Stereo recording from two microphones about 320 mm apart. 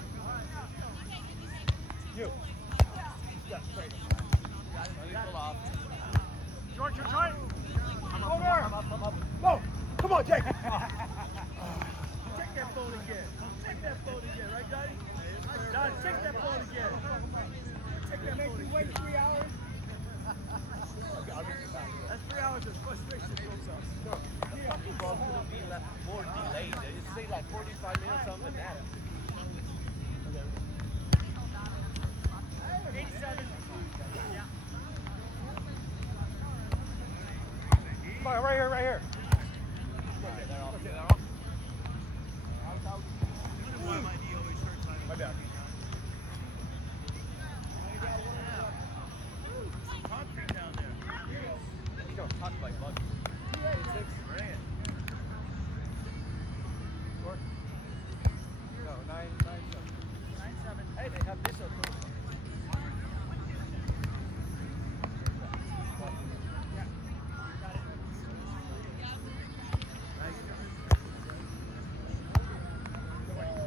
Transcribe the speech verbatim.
You. Yeah, straight. Got it. Got it. Off. George, you're trying. Come up, over. Come up, come up. Go. Come on, Jake. Take that phone again. Take that phone again, right, Johnny? Johnny, take that phone again. Take that phone again. Wait three hours. That's three hours of frustration goes on. No. Fucking ball could have been like more delayed. They just say like forty-five minutes, something like that. eighty-seven. Yeah. Come on, right here, right here. Okay, they're off. Okay, they're off. Out, out. My bad. Concrete down there. You don't talk like bugs. Six grand. Four? No, nine, nine, seven. Nine, seven. Hey, they have this on too. Yeah. Got it. Nice.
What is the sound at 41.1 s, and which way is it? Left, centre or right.
Basketball bounce, centre.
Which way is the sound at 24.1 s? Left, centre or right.
Centre.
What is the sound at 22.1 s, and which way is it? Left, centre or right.
Vehicle, centre.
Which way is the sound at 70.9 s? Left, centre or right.
Centre.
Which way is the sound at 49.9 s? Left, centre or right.
Centre.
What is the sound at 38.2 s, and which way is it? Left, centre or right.
Speech, centre.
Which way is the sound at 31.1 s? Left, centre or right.
Right.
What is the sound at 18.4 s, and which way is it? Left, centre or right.
Vehicle, right.